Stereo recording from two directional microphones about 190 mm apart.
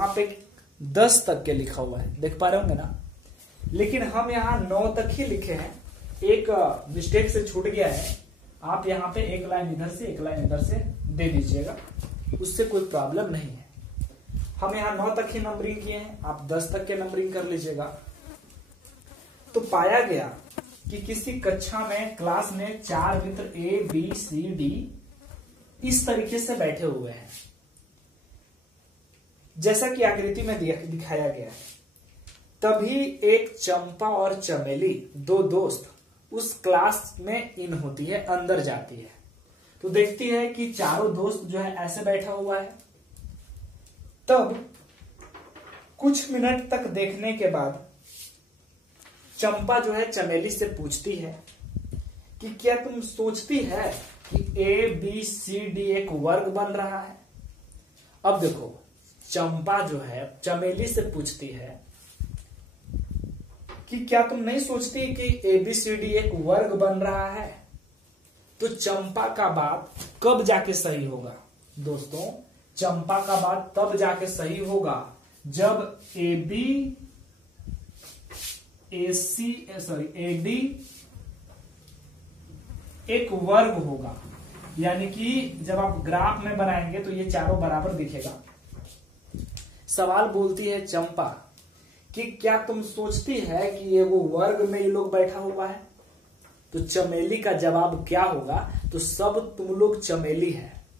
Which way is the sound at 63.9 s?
10° right (ahead or behind).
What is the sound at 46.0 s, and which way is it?
Speech, 15° right (ahead or behind).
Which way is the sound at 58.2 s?
20° right (ahead or behind).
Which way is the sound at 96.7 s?
15° right (ahead or behind).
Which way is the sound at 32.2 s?
15° right (ahead or behind).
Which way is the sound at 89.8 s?
20° right (ahead or behind).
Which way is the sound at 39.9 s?
10° right (ahead or behind).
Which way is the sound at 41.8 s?
10° right (ahead or behind).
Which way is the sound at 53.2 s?
15° right (ahead or behind).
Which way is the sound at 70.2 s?
35° right (ahead or behind).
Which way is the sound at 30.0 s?
20° right (ahead or behind).